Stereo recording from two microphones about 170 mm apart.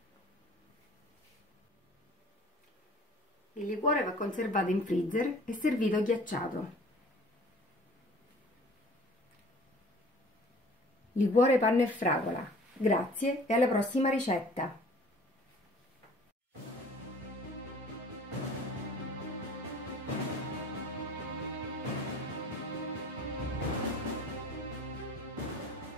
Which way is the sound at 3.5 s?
50° left (ahead or behind).